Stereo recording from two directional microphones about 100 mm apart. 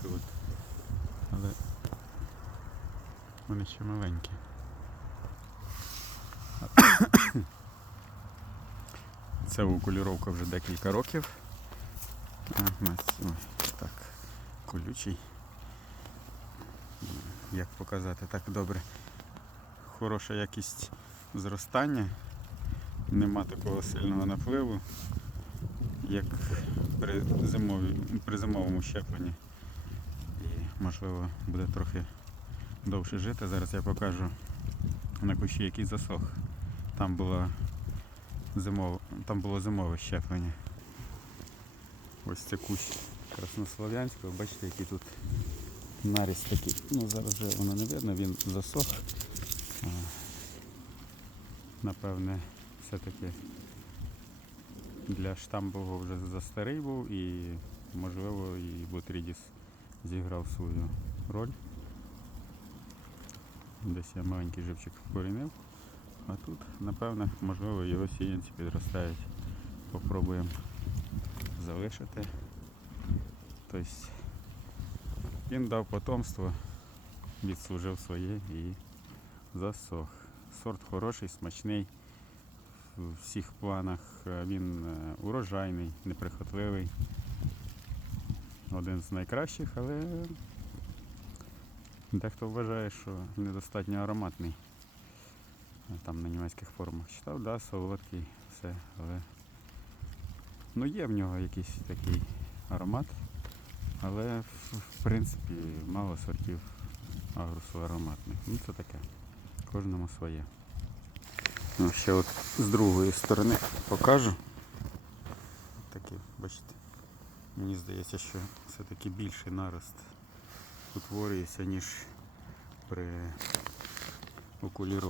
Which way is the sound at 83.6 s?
15° left (ahead or behind).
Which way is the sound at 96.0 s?
15° left (ahead or behind).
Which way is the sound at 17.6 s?
15° left (ahead or behind).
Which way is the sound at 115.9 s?
40° left (ahead or behind).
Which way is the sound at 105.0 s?
20° left (ahead or behind).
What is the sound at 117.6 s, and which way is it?
Speech, 55° left (ahead or behind).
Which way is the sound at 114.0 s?
65° left (ahead or behind).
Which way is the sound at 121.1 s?
35° left (ahead or behind).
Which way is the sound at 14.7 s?
5° left (ahead or behind).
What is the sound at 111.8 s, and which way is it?
Speech, 30° left (ahead or behind).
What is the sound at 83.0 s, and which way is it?
Speech, 15° left (ahead or behind).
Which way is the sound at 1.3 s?
20° right (ahead or behind).